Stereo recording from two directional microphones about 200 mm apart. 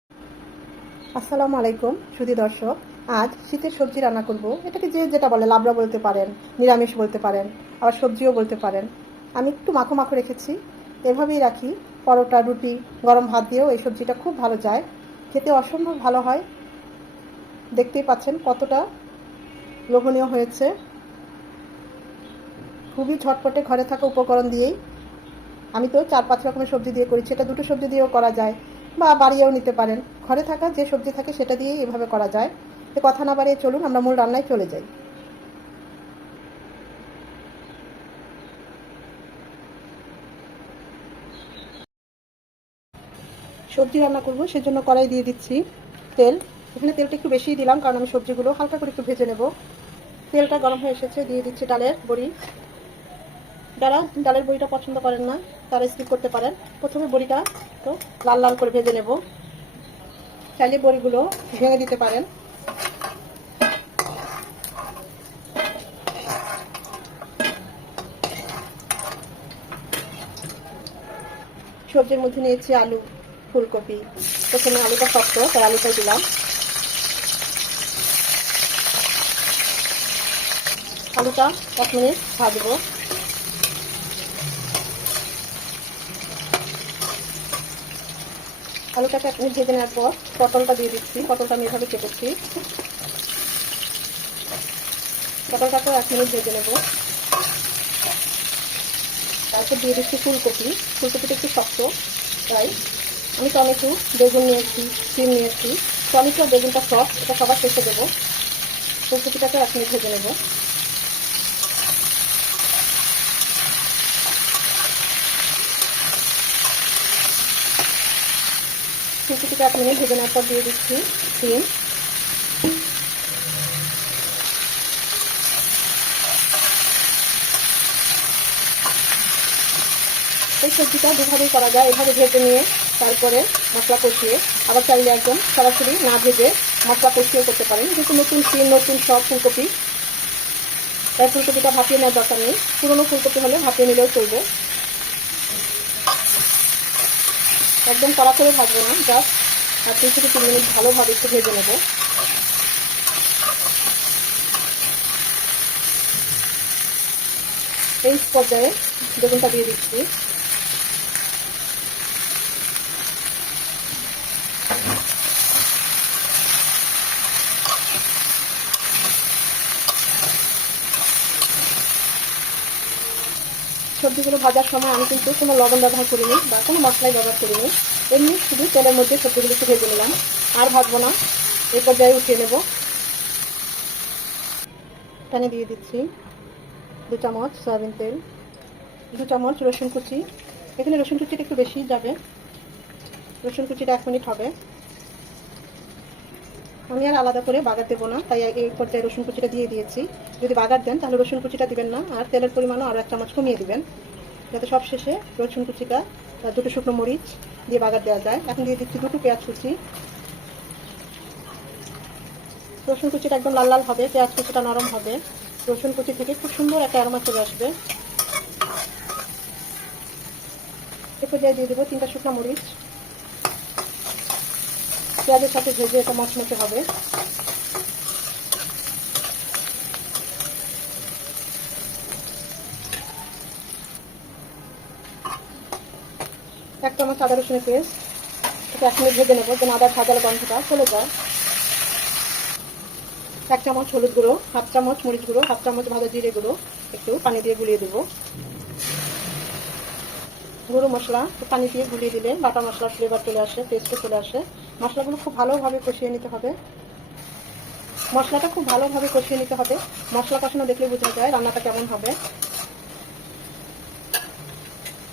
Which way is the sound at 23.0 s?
15° right (ahead or behind).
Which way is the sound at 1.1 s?
15° right (ahead or behind).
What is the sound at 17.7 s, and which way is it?
A woman's voice, 20° right (ahead or behind).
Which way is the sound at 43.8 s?
35° right (ahead or behind).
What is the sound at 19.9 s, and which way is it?
A woman's voice, 20° right (ahead or behind).